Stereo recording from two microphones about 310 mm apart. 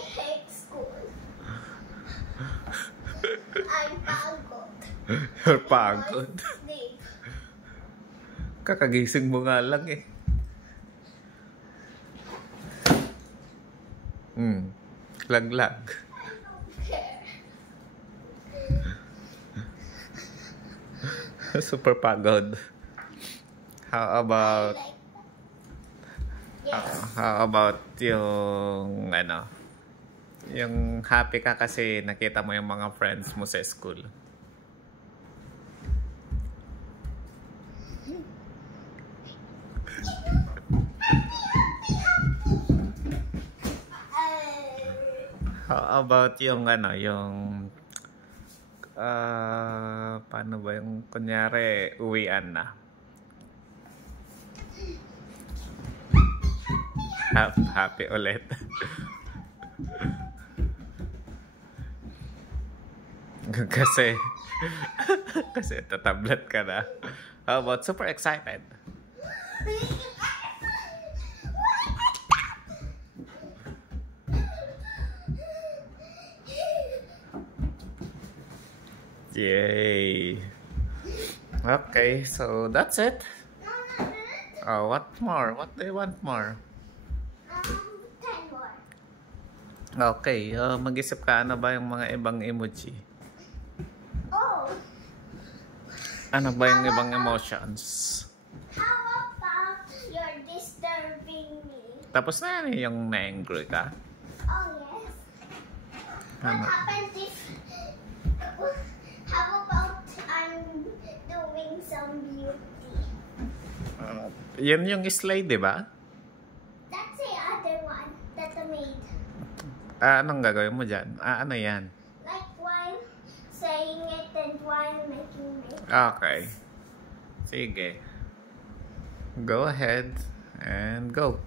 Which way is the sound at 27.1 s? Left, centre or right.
Centre.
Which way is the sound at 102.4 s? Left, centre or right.
Centre.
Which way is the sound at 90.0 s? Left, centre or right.
Centre.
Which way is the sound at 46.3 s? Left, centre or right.
Centre.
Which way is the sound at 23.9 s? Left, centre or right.
Centre.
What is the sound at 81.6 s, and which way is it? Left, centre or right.
A man's voice, centre.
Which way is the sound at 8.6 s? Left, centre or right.
Centre.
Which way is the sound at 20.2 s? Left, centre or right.
Centre.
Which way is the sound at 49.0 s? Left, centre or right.
Centre.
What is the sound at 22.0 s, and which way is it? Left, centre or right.
Speech, centre.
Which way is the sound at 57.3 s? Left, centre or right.
Centre.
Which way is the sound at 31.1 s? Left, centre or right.
Centre.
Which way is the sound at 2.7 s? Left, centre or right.
Centre.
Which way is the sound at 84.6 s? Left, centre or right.
Centre.